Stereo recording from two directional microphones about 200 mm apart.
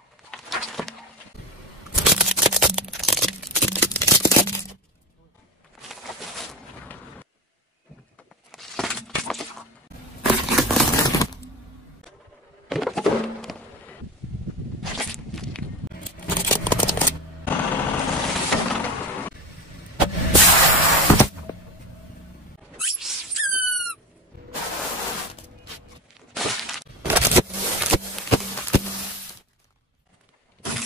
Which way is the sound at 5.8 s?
Centre (ahead or behind).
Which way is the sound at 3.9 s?
15° left (ahead or behind).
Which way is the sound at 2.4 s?
5° right (ahead or behind).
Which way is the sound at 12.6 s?
Centre (ahead or behind).